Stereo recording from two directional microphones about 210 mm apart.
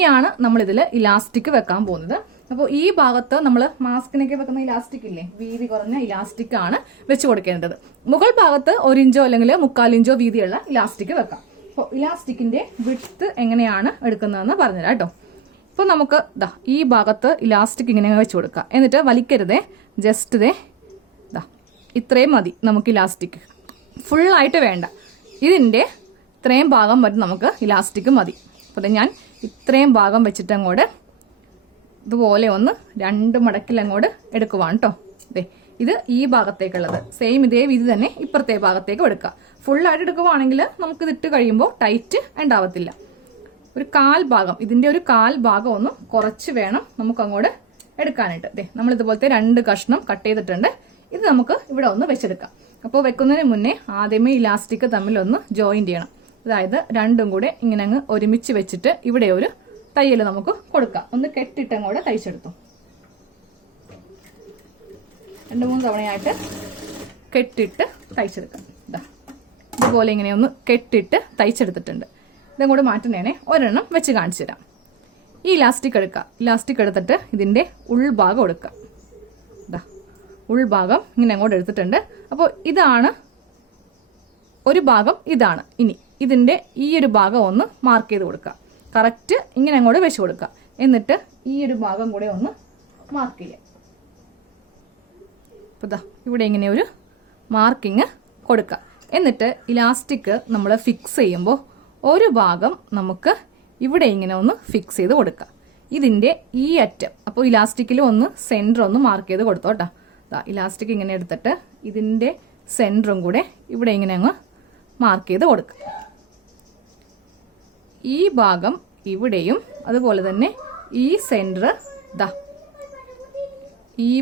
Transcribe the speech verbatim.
ാണ് നമ്മൾ ഇതിൽ ഇലാസ്റ്റിക് വെക്കാൻ പോകുന്നത്. അപ്പോൾ ഈ ഭാഗത്ത് നമ്മൾ മാസ്കിനൊക്കെ വെക്കുന്ന ഇലാസ്റ്റിക് ഇല്ലേ, വീതി കുറഞ്ഞ ഇലാസ്റ്റിക് ആണ് വെച്ച് കൊടുക്കേണ്ടത്. മുകൾ ഭാഗത്ത് ഒരു ഇഞ്ചോ അല്ലെങ്കിൽ മുക്കാലിഞ്ചോ വീതിയുള്ള ഇലാസ്റ്റിക് വെക്കാം. അപ്പോൾ ഇലാസ്റ്റിക്കിന്റെ വിഡ്ത്ത് എങ്ങനെയാണ് എടുക്കുന്നതെന്ന് പറഞ്ഞുതരാം കേട്ടോ. അപ്പോൾ നമുക്ക് ദാ ഈ ഭാഗത്ത് ഇലാസ്റ്റിക് ഇങ്ങനെ വെച്ച് കൊടുക്കാം. എന്നിട്ട് വലിക്കരുതേ, ജസ്റ്റ് ദേ ദാ ഇത്രയും മതി നമുക്ക് ഇലാസ്റ്റിക്, ഫുള്ളായിട്ട് വേണ്ട. ഇതിൻ്റെ ഇത്രയും ഭാഗം വരെ നമുക്ക് ഇലാസ്റ്റിക് മതി. അപ്പോൾ ഞാൻ ഇത്രയും ഭാഗം വെച്ചിട്ട് അങ്ങോട്ട് ഇതുപോലെ ഒന്ന് രണ്ട് മടക്കിൽ അങ്ങോട്ട് എടുക്കുവാണ് കേട്ടോ. അതെ, ഇത് ഈ ഭാഗത്തേക്കുള്ളത് സെയിം ഇതേ വിധി തന്നെ ഇപ്പുറത്തെ ഭാഗത്തേക്ക് എടുക്കുക. ഫുള്ളായിട്ട് എടുക്കുവാണെങ്കിൽ നമുക്ക് ഇതിട്ട് കഴിയുമ്പോൾ ടൈറ്റ് ഉണ്ടാവത്തില്ല. ഒരു കാൽ ഭാഗം, ഇതിൻ്റെ ഒരു കാൽ ഭാഗം ഒന്ന് കുറച്ച് വേണം നമുക്ക് അങ്ങോട്ട് എടുക്കാനായിട്ട്. അതെ, നമ്മൾ ഇതുപോലത്തെ രണ്ട് കഷ്ണം കട്ട് ചെയ്തിട്ടുണ്ട്. ഇത് നമുക്ക് ഇവിടെ ഒന്ന് വെച്ചെടുക്കാം. അപ്പോൾ വെക്കുന്നതിന് മുന്നേ ആദ്യമേ ഇലാസ്റ്റിക് തമ്മിലൊന്ന് ജോയിന്റ് ചെയ്യണം. അതായത് രണ്ടും കൂടെ ഇങ്ങനെ അങ്ങ് ഒരുമിച്ച് വെച്ചിട്ട് ഇവിടെ ഒരു തയ്യൽ നമുക്ക് കൊടുക്കാം. ഒന്ന് കെട്ടിട്ട് അങ്ങോട്ട് തയ്ച്ചെടുത്തു. രണ്ട് മൂന്ന് തവണയായിട്ട് കെട്ടിട്ട് തയ്ച്ചെടുക്കാം. ഇതാ ഇതുപോലെ ഇങ്ങനെ ഒന്ന് കെട്ടിട്ട് തയ്ച്ചെടുത്തിട്ടുണ്ട്. ഇതും കൂടെ മാറ്റുന്നേനെ ഒരെണ്ണം വെച്ച് കാണിച്ചു തരാം. ഈ ഇലാസ്റ്റിക് എടുക്കുക. ഇലാസ്റ്റിക് എടുത്തിട്ട് ഇതിൻ്റെ ഉൾഭാഗം എടുക്കുക. ഇതാ ഉൾഭാഗം ഇങ്ങനെ അങ്ങോട്ട് എടുത്തിട്ടുണ്ട്. അപ്പോൾ ഇതാണ് ഒരു ഭാഗം, ഇതാണ്. ഇനി ഇതിൻ്റെ ഈ ഒരു ഭാഗം ഒന്ന് മാർക്ക് ചെയ്ത് കൊടുക്കുക. കറക്റ്റ് ഇങ്ങനെ അങ്ങോട്ട് വെച്ച് കൊടുക്കുക. എന്നിട്ട് ഈ ഒരു ഭാഗം കൂടെ ഒന്ന് മാർക്ക് ചെയ്യാം. അപ്പോൾ ഇതാ ഇവിടെ ഇങ്ങനെ ഒരു മാർക്കിങ് കൊടുക്കുക. എന്നിട്ട് ഇലാസ്റ്റിക് നമ്മൾ ഫിക്സ് ചെയ്യുമ്പോൾ ഒരു ഭാഗം നമുക്ക് ഇവിടെ ഇങ്ങനെ ഒന്ന് ഫിക്സ് ചെയ്ത് കൊടുക്കുക. ഇതിൻ്റെ ഈ അറ്റം, അപ്പോൾ ഇലാസ്റ്റിക്കിൽ ഒന്ന് സെൻറ്റർ ഒന്ന് മാർക്ക് ചെയ്ത് കൊടുത്തോട്ടാ. ഇതാ ഇലാസ്റ്റിക് ഇങ്ങനെ എടുത്തിട്ട് ഇതിൻ്റെ സെൻറ്ററും കൂടെ ഇവിടെ ഇങ്ങനെ അങ്ങ് മാർക്ക് ചെയ്ത് കൊടുക്കുക. ഈ ഭാഗം ഇവിടെയും അതുപോലെ തന്നെ ഈ സെൻറ്റർ ദാ ഈ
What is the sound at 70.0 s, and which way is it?
A woman's voice, 50° right (ahead or behind).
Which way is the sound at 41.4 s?
50° right (ahead or behind).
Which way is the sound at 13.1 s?
50° right (ahead or behind).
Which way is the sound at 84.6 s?
50° right (ahead or behind).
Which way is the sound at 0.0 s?
50° right (ahead or behind).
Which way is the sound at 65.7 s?
40° right (ahead or behind).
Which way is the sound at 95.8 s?
55° right (ahead or behind).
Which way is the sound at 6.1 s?
50° right (ahead or behind).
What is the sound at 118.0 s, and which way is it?
A woman's voice, 50° right (ahead or behind).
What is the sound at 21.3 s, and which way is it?
A woman's voice, 55° right (ahead or behind).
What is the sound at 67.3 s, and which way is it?
A woman's voice, 50° right (ahead or behind).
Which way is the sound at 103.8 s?
50° right (ahead or behind).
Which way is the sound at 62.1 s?
40° right (ahead or behind).